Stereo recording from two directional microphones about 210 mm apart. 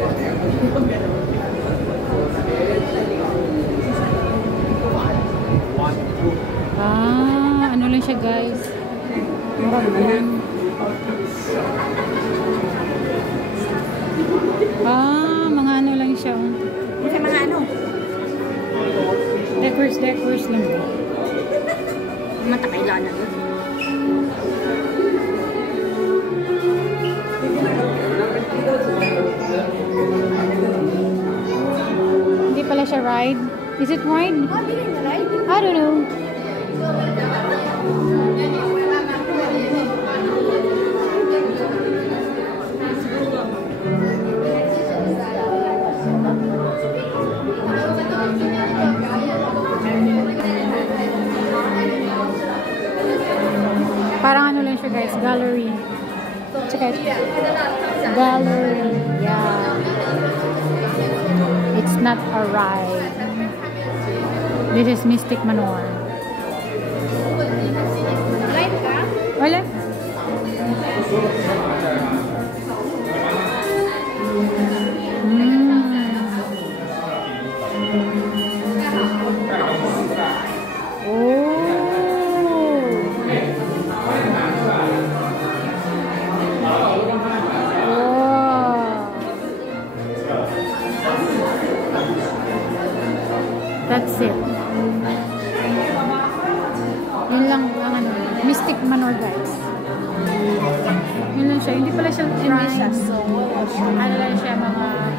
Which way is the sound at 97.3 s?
15° right (ahead or behind).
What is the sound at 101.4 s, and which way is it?
Music, 10° right (ahead or behind).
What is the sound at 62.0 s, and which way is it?
Speech, 15° right (ahead or behind).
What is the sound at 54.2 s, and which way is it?
Chatter, 10° right (ahead or behind).